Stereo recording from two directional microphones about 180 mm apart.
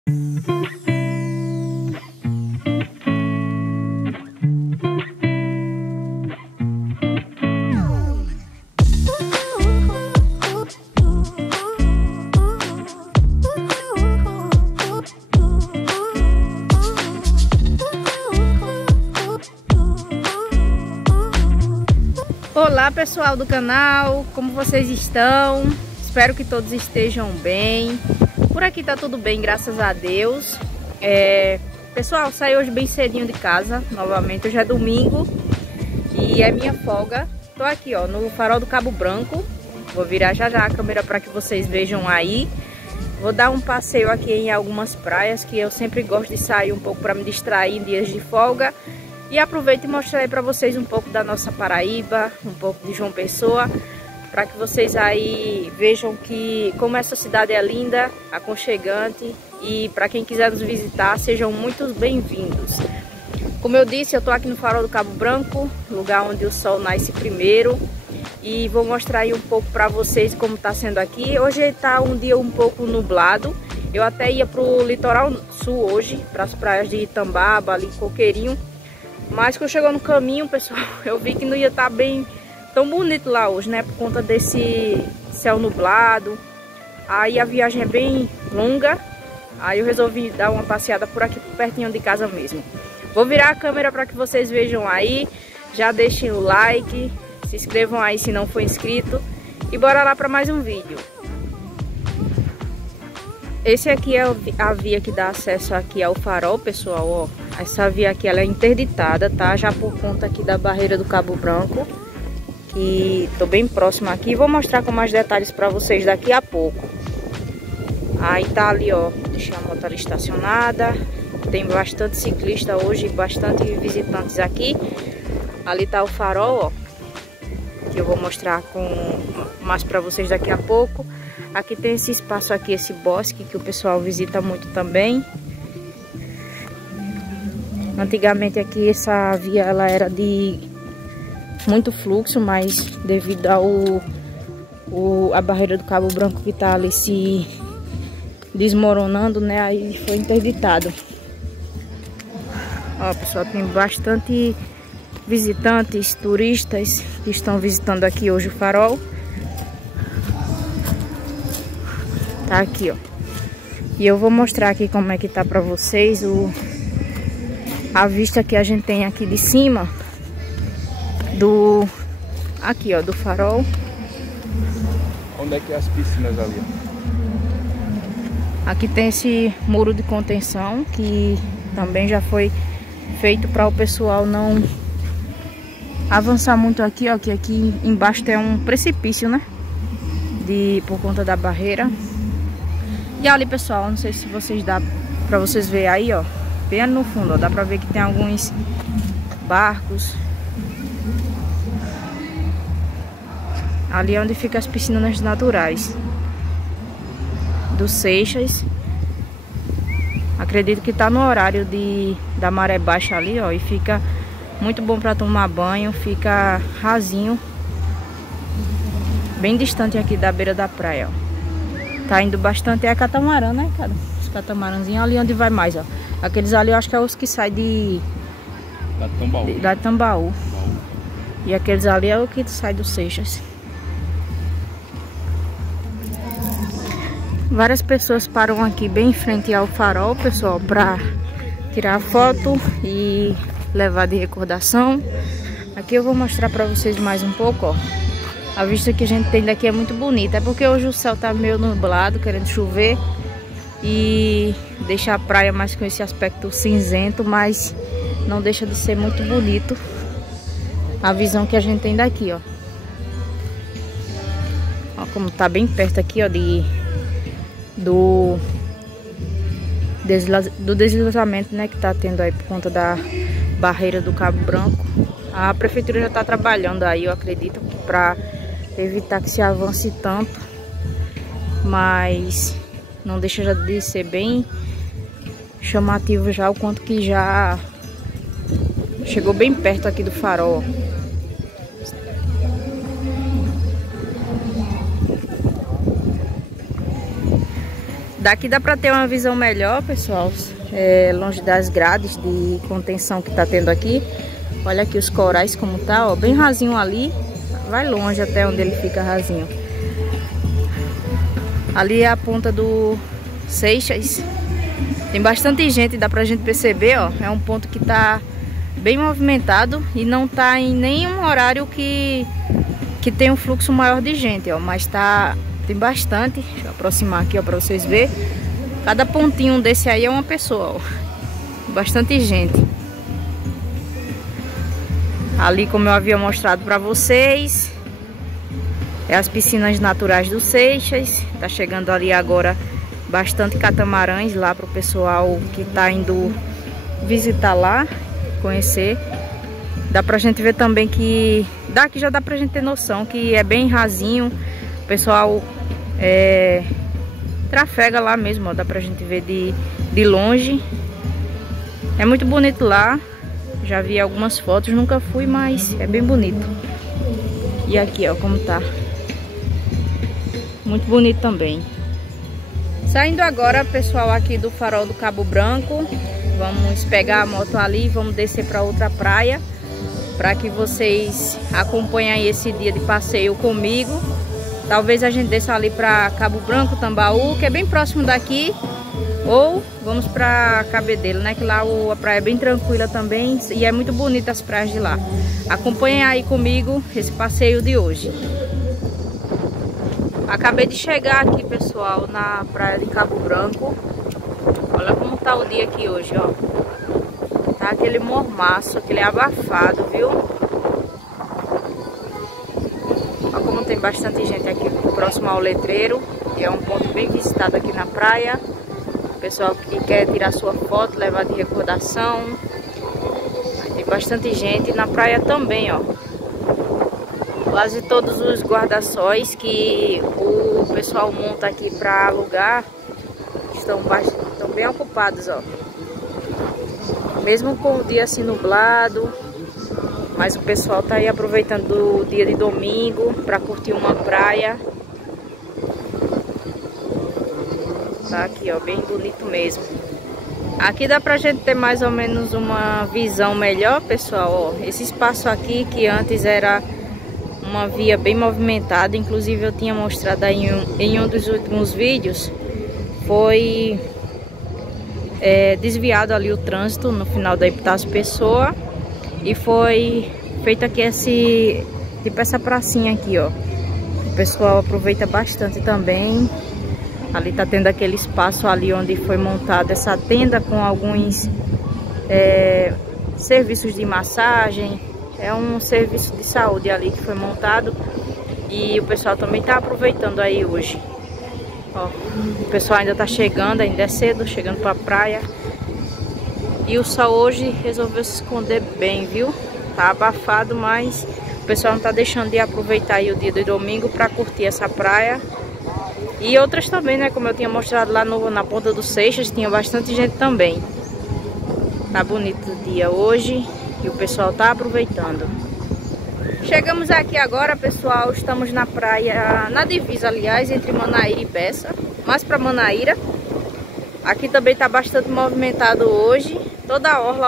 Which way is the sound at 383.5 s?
5° left (ahead or behind).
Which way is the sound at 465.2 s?
Centre (ahead or behind).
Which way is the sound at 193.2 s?
Centre (ahead or behind).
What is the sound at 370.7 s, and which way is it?
Speech, 35° left (ahead or behind).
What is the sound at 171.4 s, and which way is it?
Speech, 15° left (ahead or behind).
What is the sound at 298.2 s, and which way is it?
Speech, 10° left (ahead or behind).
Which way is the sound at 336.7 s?
5° right (ahead or behind).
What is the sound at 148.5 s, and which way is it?
Speech, 30° left (ahead or behind).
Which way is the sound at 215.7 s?
5° left (ahead or behind).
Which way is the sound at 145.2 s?
30° left (ahead or behind).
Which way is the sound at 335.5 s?
10° left (ahead or behind).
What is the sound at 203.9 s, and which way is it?
Speech, centre (ahead or behind).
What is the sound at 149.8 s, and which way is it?
Speech, 40° left (ahead or behind).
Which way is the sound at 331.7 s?
5° right (ahead or behind).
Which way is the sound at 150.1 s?
25° left (ahead or behind).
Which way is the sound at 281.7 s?
Centre (ahead or behind).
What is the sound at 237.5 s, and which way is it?
Speech, 10° left (ahead or behind).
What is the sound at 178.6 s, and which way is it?
Speech, centre (ahead or behind).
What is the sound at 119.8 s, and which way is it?
Speech, 5° left (ahead or behind).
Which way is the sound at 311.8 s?
Centre (ahead or behind).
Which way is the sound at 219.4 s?
5° left (ahead or behind).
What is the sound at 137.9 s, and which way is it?
A woman's voice, 10° left (ahead or behind).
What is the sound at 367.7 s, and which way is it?
Speech, 30° left (ahead or behind).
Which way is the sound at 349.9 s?
10° left (ahead or behind).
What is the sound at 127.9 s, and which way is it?
Speech, centre (ahead or behind).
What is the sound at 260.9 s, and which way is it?
Speech, 20° left (ahead or behind).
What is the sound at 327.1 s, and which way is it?
Speech, 10° right (ahead or behind).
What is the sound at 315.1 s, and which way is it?
Speech, centre (ahead or behind).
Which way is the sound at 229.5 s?
5° left (ahead or behind).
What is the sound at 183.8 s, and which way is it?
Speech, 20° left (ahead or behind).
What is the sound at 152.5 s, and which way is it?
Speech, 10° left (ahead or behind).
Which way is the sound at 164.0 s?
10° left (ahead or behind).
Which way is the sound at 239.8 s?
10° left (ahead or behind).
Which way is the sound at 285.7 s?
10° left (ahead or behind).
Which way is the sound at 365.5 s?
10° left (ahead or behind).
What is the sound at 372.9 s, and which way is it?
Speech, 5° left (ahead or behind).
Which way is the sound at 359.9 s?
10° left (ahead or behind).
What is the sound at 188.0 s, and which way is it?
Speech, 5° left (ahead or behind).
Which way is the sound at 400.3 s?
Centre (ahead or behind).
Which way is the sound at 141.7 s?
25° left (ahead or behind).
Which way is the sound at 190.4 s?
10° left (ahead or behind).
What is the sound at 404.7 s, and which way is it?
Speech, 5° left (ahead or behind).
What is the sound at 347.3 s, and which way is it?
Speech, 15° left (ahead or behind).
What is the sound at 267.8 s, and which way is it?
Speech, 5° left (ahead or behind).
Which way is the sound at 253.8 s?
5° left (ahead or behind).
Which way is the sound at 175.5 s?
20° left (ahead or behind).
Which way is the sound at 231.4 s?
10° left (ahead or behind).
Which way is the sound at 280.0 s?
10° left (ahead or behind).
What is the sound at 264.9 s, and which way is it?
Speech, centre (ahead or behind).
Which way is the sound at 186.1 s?
15° left (ahead or behind).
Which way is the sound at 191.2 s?
5° right (ahead or behind).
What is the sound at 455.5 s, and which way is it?
Speech, centre (ahead or behind).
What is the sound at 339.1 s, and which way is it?
Speech, 10° left (ahead or behind).